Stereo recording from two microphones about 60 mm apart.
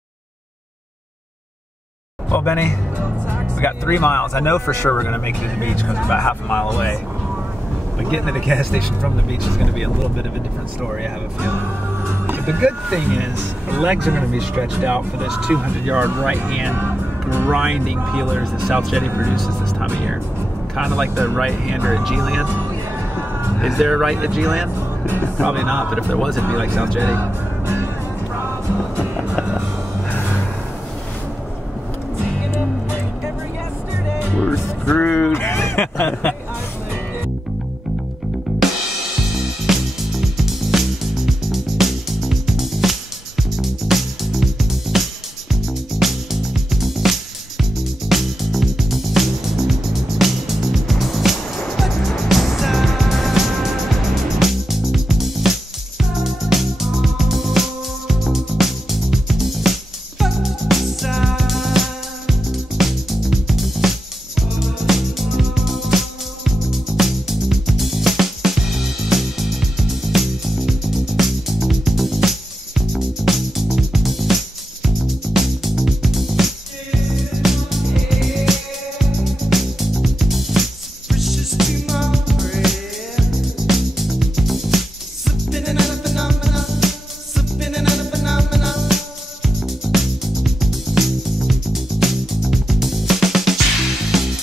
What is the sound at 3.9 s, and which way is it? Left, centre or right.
Speech, left.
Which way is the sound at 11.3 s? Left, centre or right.
Right.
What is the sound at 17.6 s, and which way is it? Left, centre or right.
Speech, right.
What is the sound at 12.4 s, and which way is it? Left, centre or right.
Speech, centre.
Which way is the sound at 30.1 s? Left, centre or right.
Left.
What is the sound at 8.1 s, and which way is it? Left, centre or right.
Speech, centre.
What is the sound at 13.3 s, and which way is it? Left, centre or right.
Speech, right.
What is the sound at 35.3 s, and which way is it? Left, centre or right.
Speech, left.